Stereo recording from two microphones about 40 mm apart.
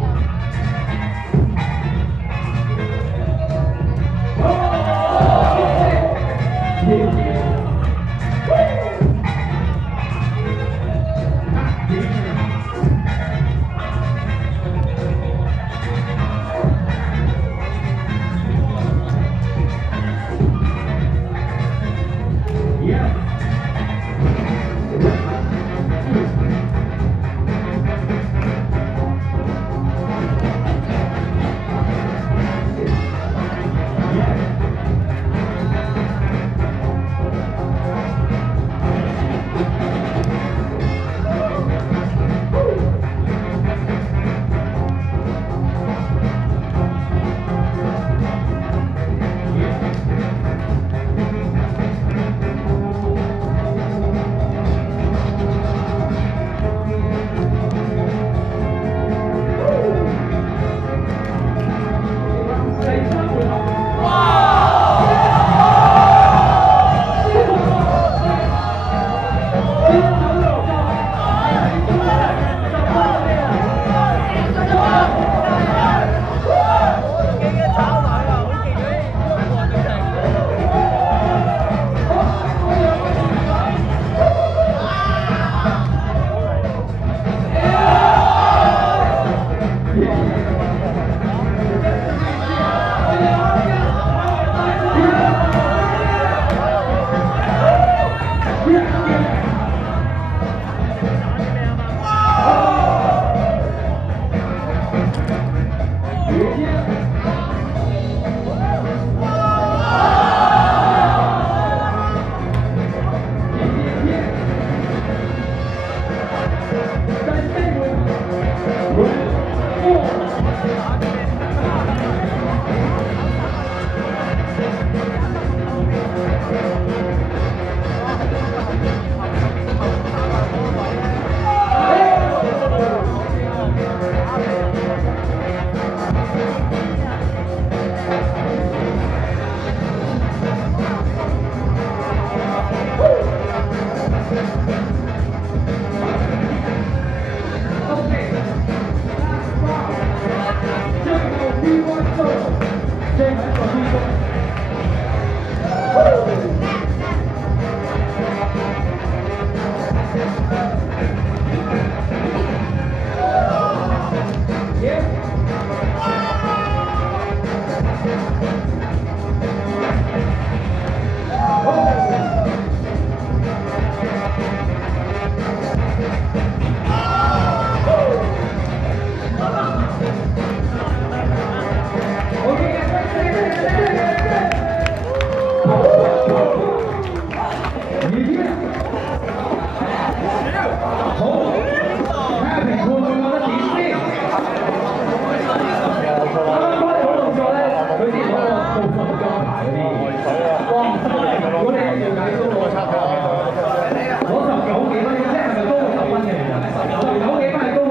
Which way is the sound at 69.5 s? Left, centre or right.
Centre.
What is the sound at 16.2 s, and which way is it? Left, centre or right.
Music, centre.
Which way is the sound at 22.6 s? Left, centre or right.
Centre.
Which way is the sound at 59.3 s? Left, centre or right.
Centre.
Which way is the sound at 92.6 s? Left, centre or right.
Centre.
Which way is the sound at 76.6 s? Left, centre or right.
Left.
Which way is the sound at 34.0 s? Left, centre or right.
Centre.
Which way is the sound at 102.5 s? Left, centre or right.
Centre.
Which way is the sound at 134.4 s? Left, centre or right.
Centre.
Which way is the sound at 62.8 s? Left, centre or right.
Centre.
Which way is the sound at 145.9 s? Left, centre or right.
Centre.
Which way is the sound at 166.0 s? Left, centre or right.
Centre.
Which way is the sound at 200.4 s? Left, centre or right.
Centre.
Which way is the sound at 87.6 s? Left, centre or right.
Left.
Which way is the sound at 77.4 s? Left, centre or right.
Left.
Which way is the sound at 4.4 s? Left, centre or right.
Centre.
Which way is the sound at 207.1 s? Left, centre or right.
Centre.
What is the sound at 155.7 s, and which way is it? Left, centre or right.
Music, centre.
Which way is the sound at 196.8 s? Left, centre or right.
Centre.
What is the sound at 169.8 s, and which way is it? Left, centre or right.
Music, centre.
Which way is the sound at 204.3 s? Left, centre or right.
Centre.